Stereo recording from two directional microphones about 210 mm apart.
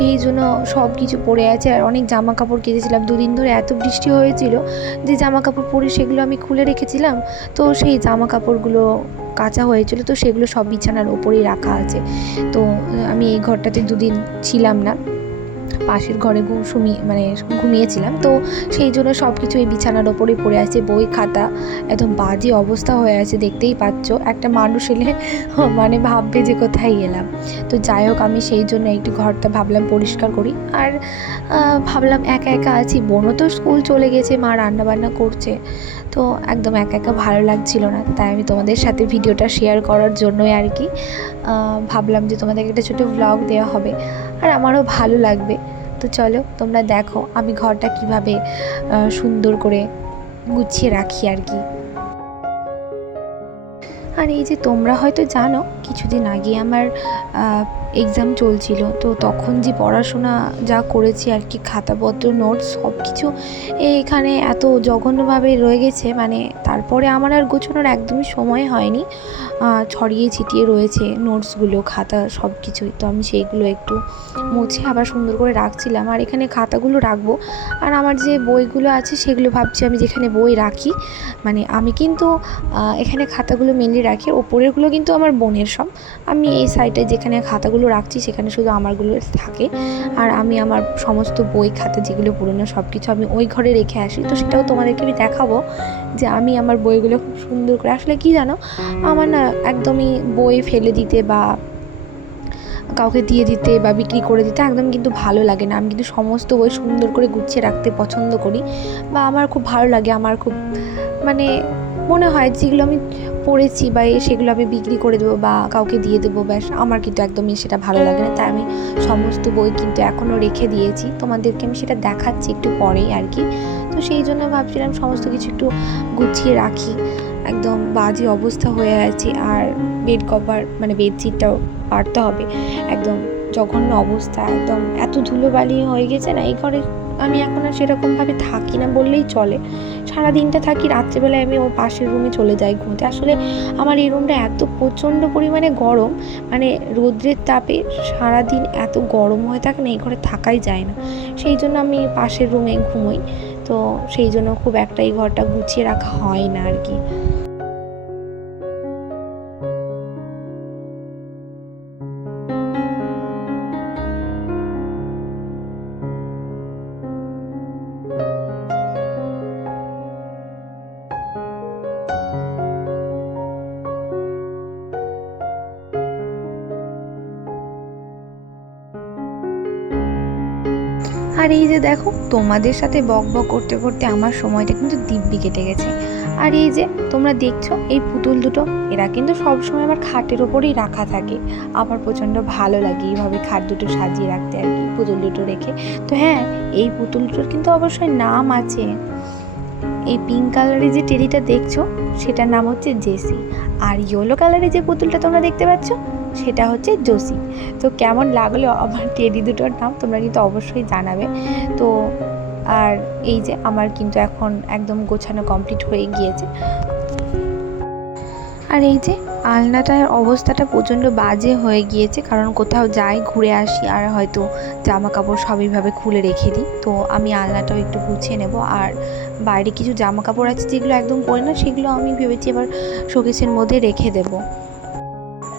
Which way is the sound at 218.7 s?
40° right (ahead or behind).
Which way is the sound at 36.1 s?
40° right (ahead or behind).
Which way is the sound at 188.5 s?
35° right (ahead or behind).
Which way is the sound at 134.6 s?
30° right (ahead or behind).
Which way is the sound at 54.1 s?
35° right (ahead or behind).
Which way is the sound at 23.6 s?
40° right (ahead or behind).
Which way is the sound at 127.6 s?
40° right (ahead or behind).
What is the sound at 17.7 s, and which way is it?
Speech, 40° right (ahead or behind).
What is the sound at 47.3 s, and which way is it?
Speech, 40° right (ahead or behind).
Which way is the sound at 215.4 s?
35° right (ahead or behind).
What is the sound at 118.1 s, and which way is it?
Speech, 35° right (ahead or behind).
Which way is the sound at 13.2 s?
40° right (ahead or behind).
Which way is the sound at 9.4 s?
40° right (ahead or behind).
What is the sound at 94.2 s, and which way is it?
Speech, 35° right (ahead or behind).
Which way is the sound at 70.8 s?
35° right (ahead or behind).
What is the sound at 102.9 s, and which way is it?
Speech, 40° right (ahead or behind).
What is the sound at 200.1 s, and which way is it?
Speech, 35° right (ahead or behind).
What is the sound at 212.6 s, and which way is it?
Speech, 35° right (ahead or behind).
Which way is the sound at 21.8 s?
40° right (ahead or behind).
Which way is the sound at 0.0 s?
40° right (ahead or behind).